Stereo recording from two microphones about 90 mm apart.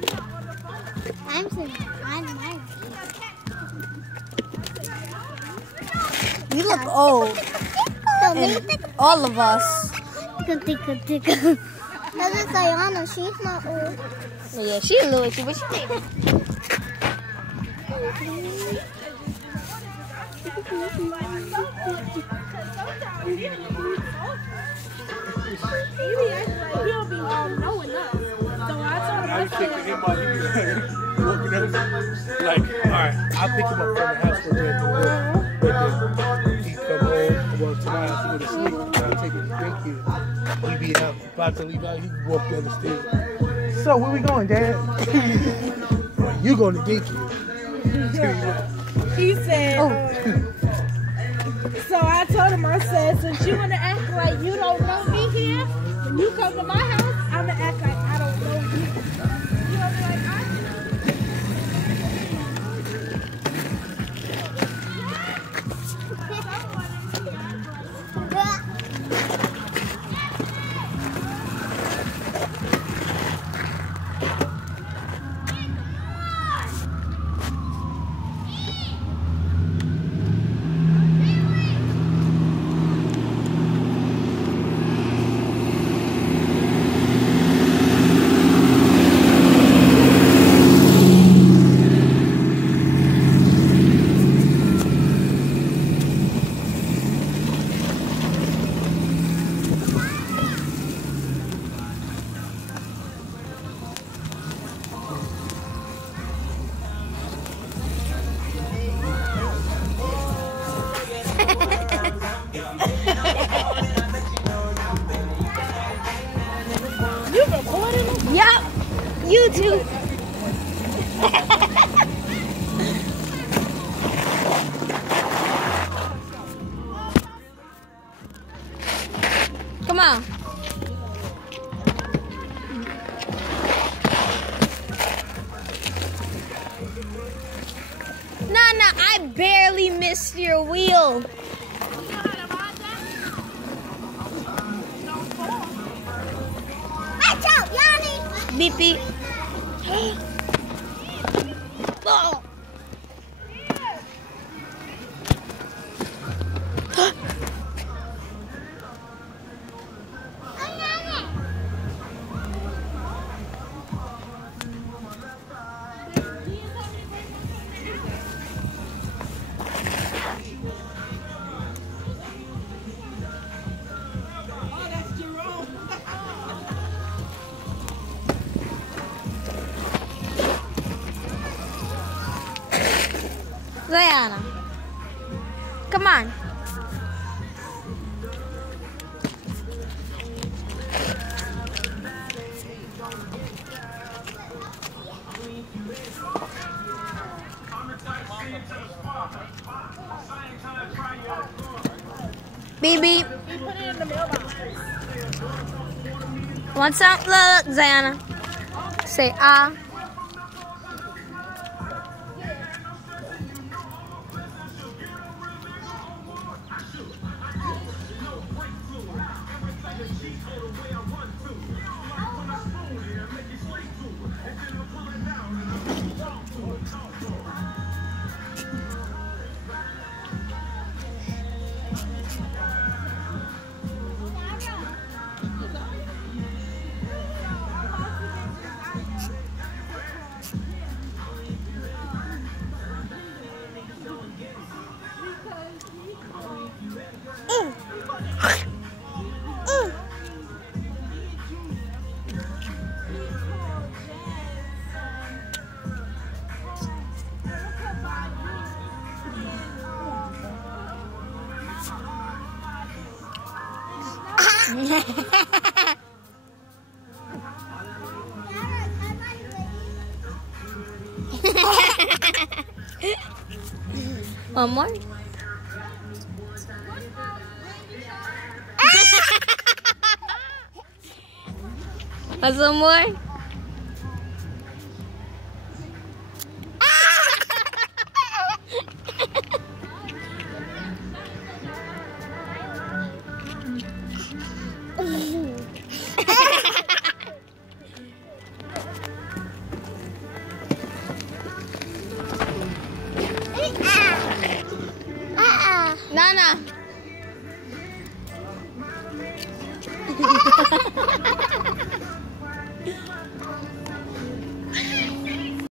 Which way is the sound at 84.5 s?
20° left (ahead or behind).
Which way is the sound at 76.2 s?
15° left (ahead or behind).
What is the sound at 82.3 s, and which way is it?
Vehicle, 5° right (ahead or behind).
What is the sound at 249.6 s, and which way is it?
Music, 10° right (ahead or behind).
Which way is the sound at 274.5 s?
75° right (ahead or behind).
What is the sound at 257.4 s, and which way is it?
Music, 25° left (ahead or behind).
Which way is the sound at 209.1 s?
40° right (ahead or behind).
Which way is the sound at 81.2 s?
5° left (ahead or behind).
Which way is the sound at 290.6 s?
15° right (ahead or behind).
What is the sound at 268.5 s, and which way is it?
Children playing, 40° left (ahead or behind).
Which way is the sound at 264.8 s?
90° right.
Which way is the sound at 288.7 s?
90° right.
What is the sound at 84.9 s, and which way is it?
Vehicle, centre (ahead or behind).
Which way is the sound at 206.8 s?
10° left (ahead or behind).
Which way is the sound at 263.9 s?
40° right (ahead or behind).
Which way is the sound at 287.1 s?
25° right (ahead or behind).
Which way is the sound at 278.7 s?
20° right (ahead or behind).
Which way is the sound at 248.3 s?
5° right (ahead or behind).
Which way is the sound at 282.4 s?
85° right.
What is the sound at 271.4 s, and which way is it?
Laughter, 55° right (ahead or behind).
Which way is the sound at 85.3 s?
15° left (ahead or behind).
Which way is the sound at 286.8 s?
35° right (ahead or behind).